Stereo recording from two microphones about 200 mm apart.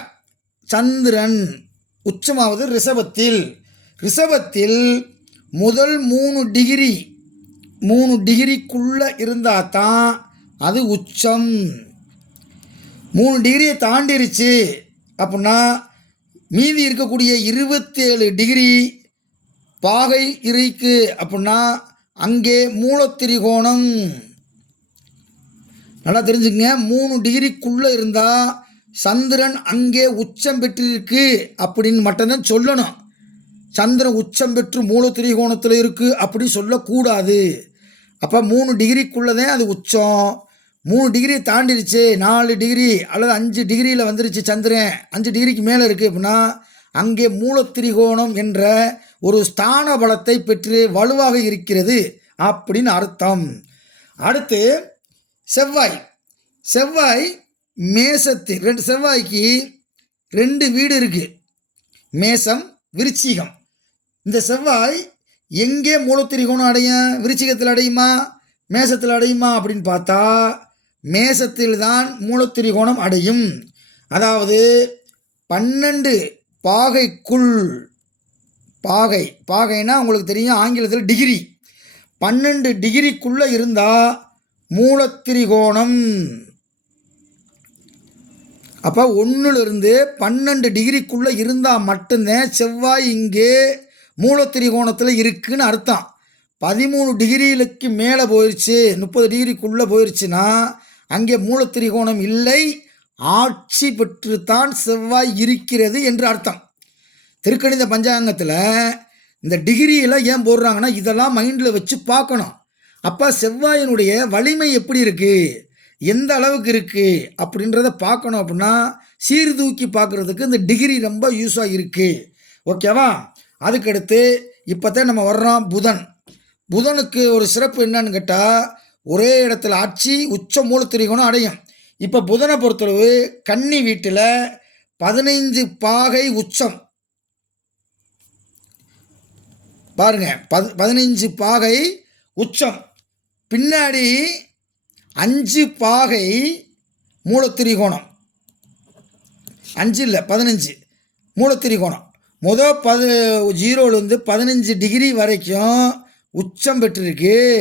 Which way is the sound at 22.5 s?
50° left (ahead or behind).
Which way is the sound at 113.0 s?
55° left (ahead or behind).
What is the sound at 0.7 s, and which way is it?
Speech, 55° left (ahead or behind).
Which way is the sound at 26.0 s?
50° left (ahead or behind).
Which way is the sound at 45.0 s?
55° left (ahead or behind).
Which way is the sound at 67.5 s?
55° left (ahead or behind).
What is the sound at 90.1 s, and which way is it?
A man's voice, 55° left (ahead or behind).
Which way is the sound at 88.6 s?
50° left (ahead or behind).